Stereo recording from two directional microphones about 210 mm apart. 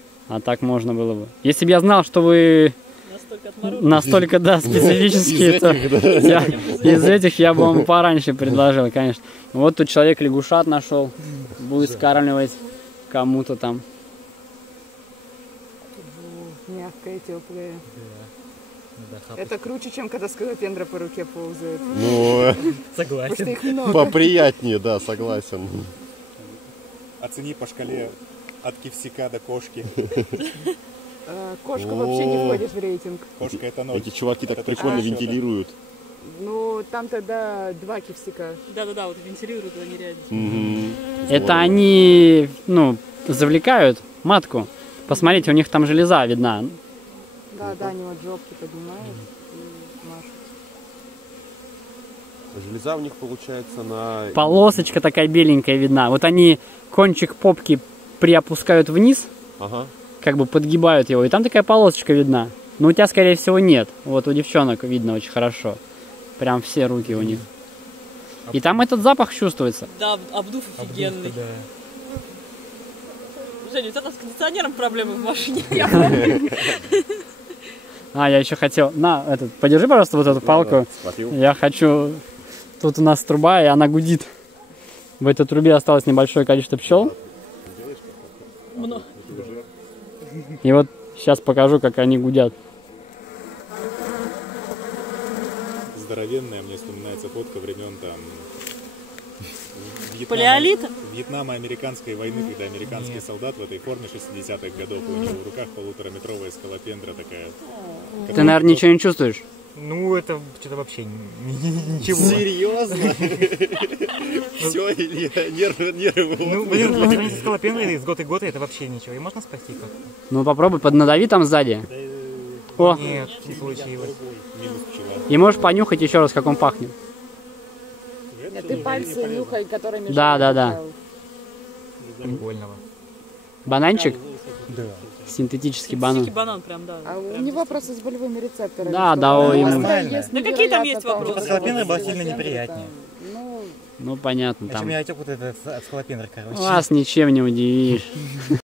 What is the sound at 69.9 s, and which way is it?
Speech, 30° right (ahead or behind).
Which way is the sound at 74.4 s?
25° right (ahead or behind).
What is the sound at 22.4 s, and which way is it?
Speech, 20° right (ahead or behind).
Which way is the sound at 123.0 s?
20° right (ahead or behind).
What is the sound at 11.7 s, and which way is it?
Speech, 20° left (ahead or behind).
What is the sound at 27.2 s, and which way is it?
Speech, 45° right (ahead or behind).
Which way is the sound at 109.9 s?
20° right (ahead or behind).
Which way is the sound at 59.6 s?
25° right (ahead or behind).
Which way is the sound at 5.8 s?
25° right (ahead or behind).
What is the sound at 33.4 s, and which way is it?
Speech, 35° right (ahead or behind).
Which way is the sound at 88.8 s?
25° left (ahead or behind).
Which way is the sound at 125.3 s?
10° left (ahead or behind).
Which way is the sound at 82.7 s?
15° right (ahead or behind).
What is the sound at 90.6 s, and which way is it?
Speech, 10° left (ahead or behind).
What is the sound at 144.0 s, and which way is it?
Speech, 5° left (ahead or behind).